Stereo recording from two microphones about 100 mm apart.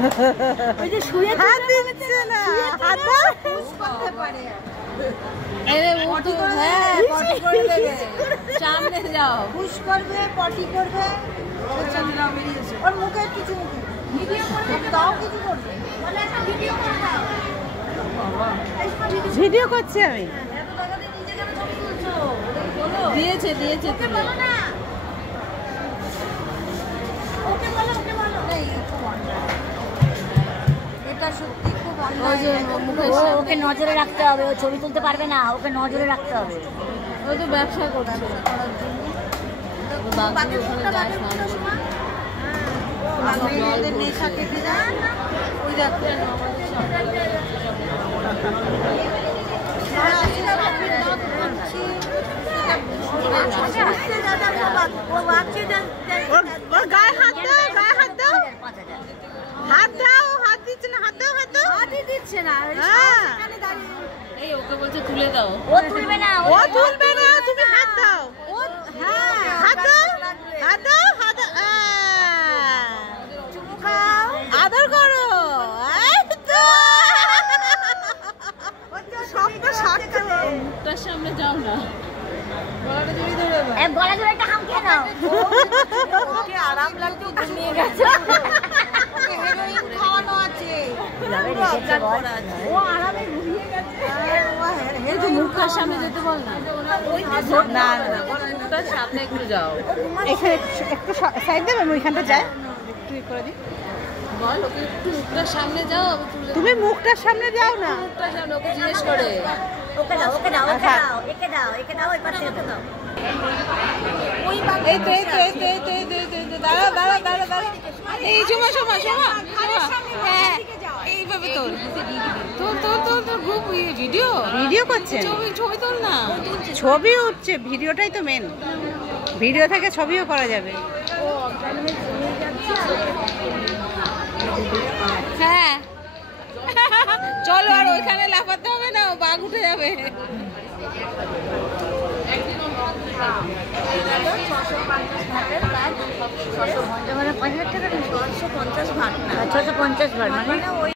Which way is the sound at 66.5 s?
80° left.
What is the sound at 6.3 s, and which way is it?
Speech, 35° left (ahead or behind).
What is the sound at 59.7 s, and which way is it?
Music, 90° left.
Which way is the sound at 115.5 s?
20° left (ahead or behind).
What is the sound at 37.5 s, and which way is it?
Speech, 45° left (ahead or behind).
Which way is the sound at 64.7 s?
90° left.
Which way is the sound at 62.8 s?
90° left.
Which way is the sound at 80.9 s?
65° left (ahead or behind).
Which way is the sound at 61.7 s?
50° left (ahead or behind).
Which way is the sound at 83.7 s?
15° right (ahead or behind).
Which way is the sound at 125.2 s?
30° left (ahead or behind).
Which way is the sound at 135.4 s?
35° left (ahead or behind).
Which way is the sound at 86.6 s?
5° left (ahead or behind).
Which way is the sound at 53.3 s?
45° left (ahead or behind).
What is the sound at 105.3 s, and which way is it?
A woman's voice, 40° left (ahead or behind).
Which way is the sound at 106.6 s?
5° left (ahead or behind).